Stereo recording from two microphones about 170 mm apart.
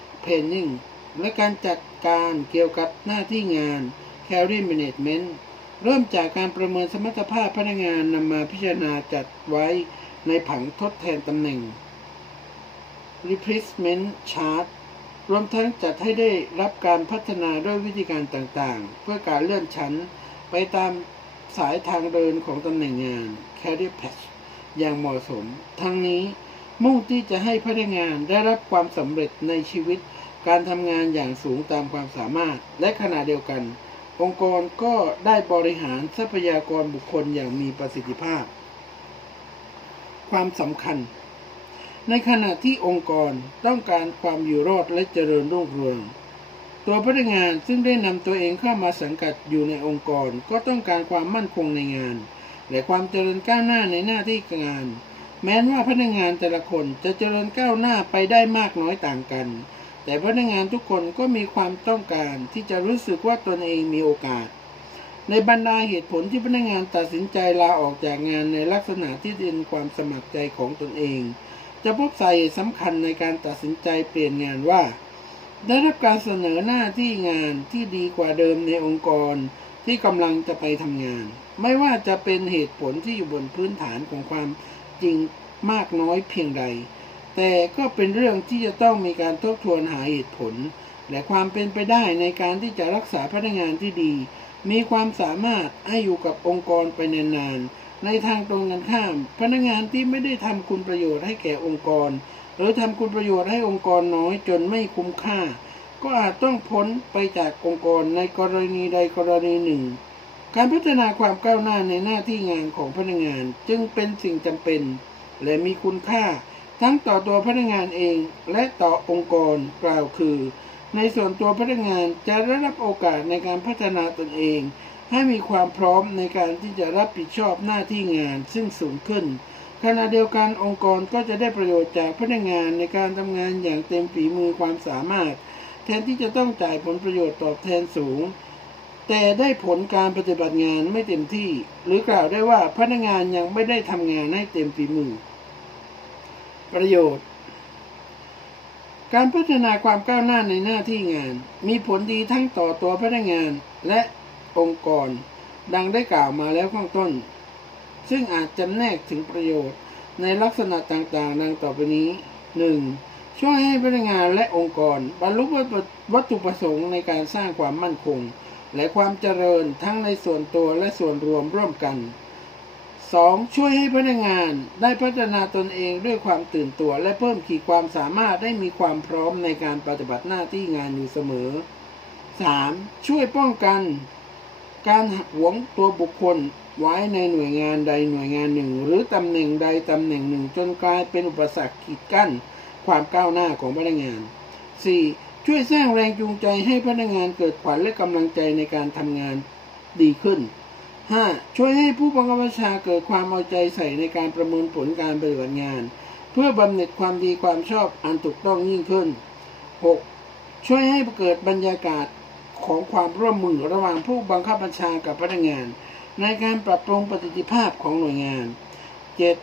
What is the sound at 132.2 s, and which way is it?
Speech, 45° right (ahead or behind).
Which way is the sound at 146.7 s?
55° right (ahead or behind).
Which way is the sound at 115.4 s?
45° right (ahead or behind).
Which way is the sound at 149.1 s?
45° right (ahead or behind).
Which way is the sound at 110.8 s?
45° right (ahead or behind).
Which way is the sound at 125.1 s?
45° right (ahead or behind).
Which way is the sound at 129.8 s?
50° right (ahead or behind).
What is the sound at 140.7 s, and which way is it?
Speech, 45° right (ahead or behind).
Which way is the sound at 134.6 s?
40° right (ahead or behind).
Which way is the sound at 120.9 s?
45° right (ahead or behind).